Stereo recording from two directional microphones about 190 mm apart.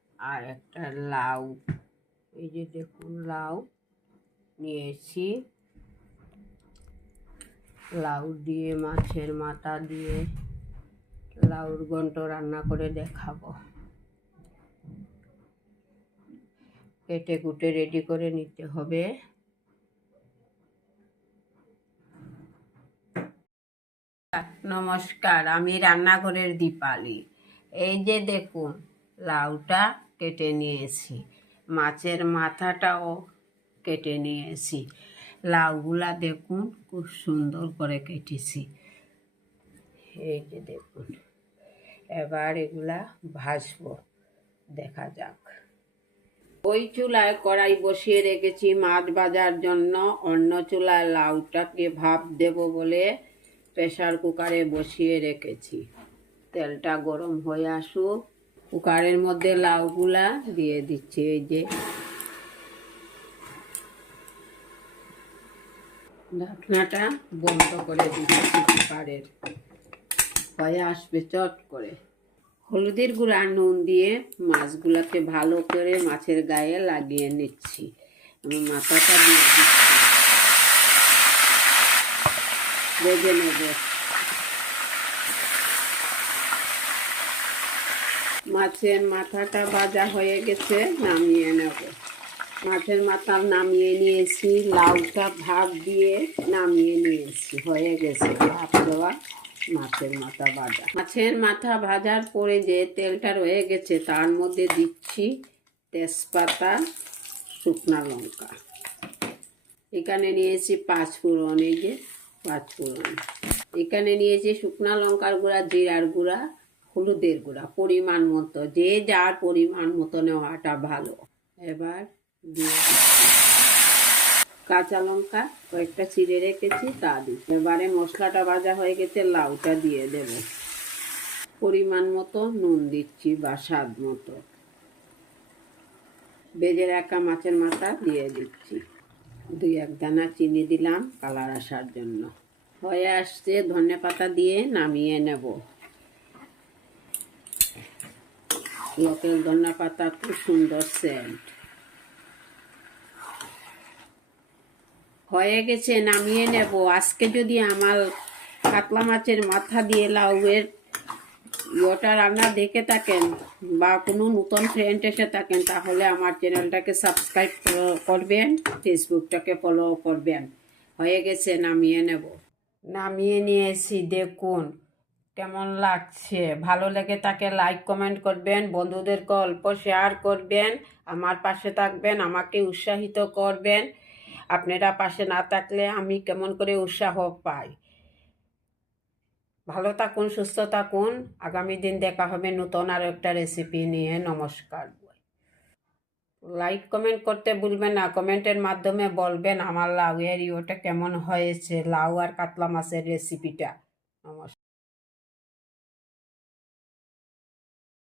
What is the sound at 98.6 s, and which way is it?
Speech, 45° right (ahead or behind).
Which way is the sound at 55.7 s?
40° right (ahead or behind).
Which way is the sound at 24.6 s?
15° left (ahead or behind).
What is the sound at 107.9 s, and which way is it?
Speech, 55° right (ahead or behind).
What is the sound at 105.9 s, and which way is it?
Speech, 55° right (ahead or behind).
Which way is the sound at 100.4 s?
45° right (ahead or behind).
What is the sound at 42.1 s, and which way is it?
Speech, 15° left (ahead or behind).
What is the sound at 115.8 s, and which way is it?
Speech, 50° right (ahead or behind).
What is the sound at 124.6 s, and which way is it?
Speech, 50° right (ahead or behind).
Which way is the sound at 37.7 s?
5° left (ahead or behind).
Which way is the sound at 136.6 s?
50° right (ahead or behind).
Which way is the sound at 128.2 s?
55° right (ahead or behind).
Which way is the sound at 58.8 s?
50° right (ahead or behind).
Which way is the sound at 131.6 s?
50° right (ahead or behind).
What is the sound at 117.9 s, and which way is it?
Speech, 50° right (ahead or behind).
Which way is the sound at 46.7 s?
40° right (ahead or behind).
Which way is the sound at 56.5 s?
Centre (ahead or behind).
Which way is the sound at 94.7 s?
45° right (ahead or behind).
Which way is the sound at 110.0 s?
50° right (ahead or behind).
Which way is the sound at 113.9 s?
50° right (ahead or behind).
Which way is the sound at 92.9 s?
50° right (ahead or behind).